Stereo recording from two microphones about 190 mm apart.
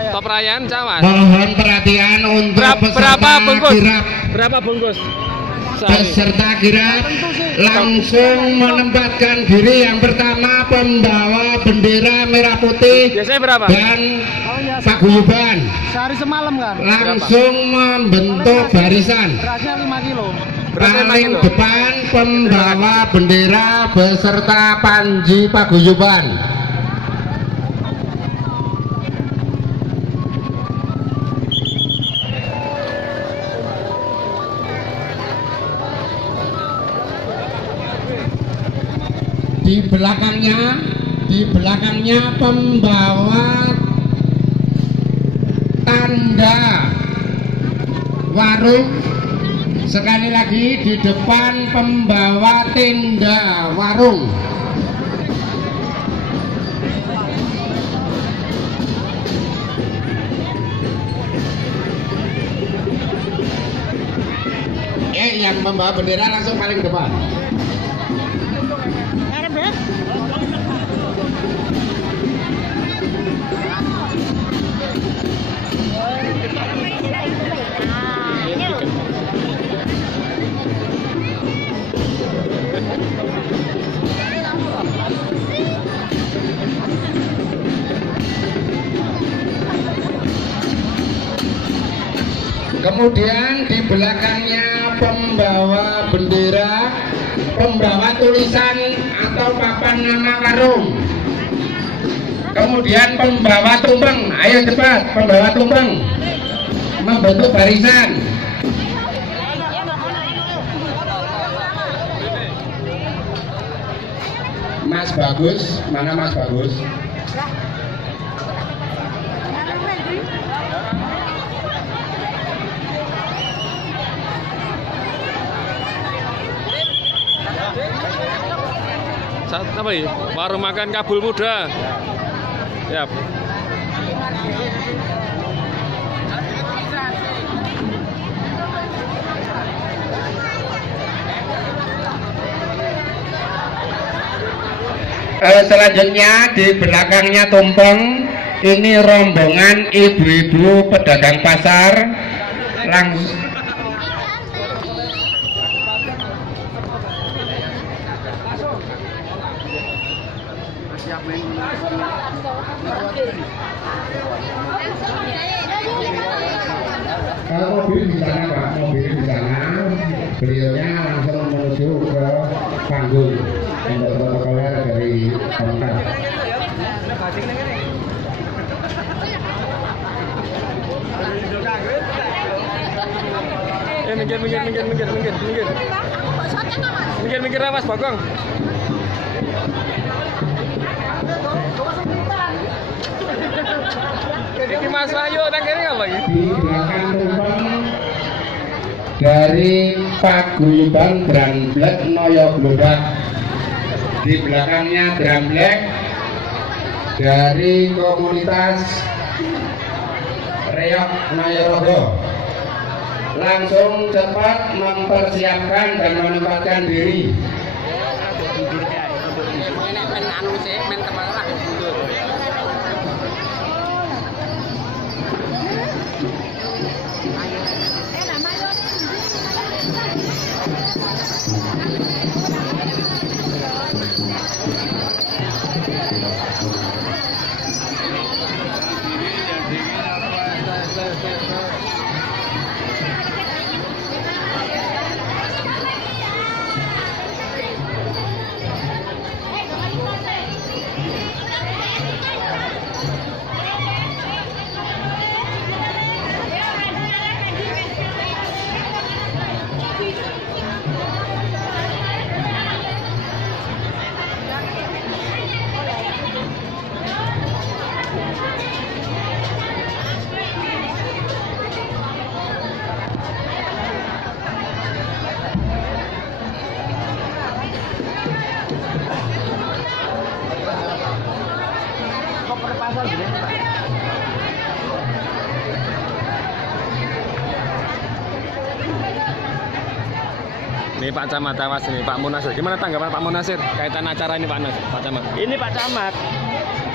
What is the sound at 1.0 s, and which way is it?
Speech, 40° right (ahead or behind).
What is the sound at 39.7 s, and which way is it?
Music, 30° right (ahead or behind).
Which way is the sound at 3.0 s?
5° right (ahead or behind).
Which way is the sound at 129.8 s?
5° right (ahead or behind).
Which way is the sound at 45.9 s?
50° right (ahead or behind).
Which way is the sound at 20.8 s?
40° right (ahead or behind).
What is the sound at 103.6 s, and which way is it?
Speech, 55° left (ahead or behind).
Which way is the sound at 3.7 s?
45° right (ahead or behind).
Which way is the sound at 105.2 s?
15° left (ahead or behind).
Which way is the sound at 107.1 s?
25° left (ahead or behind).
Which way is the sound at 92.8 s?
55° right (ahead or behind).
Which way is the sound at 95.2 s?
40° right (ahead or behind).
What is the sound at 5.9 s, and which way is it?
A man's voice, 45° right (ahead or behind).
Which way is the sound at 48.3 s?
50° right (ahead or behind).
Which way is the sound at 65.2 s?
35° right (ahead or behind).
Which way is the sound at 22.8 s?
45° right (ahead or behind).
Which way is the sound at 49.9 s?
50° right (ahead or behind).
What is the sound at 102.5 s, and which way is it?
A man's voice, 5° right (ahead or behind).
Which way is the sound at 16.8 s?
40° right (ahead or behind).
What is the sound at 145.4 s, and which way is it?
A man's voice, 10° left (ahead or behind).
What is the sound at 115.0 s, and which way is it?
A man's voice, 30° left (ahead or behind).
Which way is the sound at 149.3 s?
50° left (ahead or behind).